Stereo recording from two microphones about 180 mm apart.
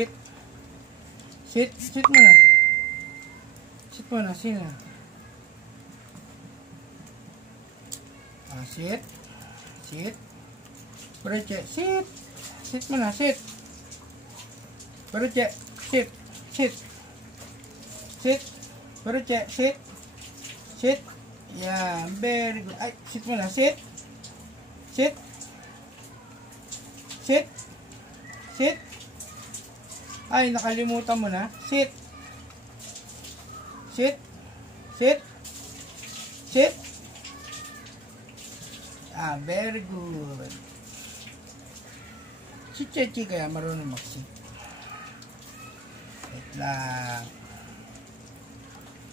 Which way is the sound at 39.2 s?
20° right (ahead or behind).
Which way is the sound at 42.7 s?
25° right (ahead or behind).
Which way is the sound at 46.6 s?
25° right (ahead or behind).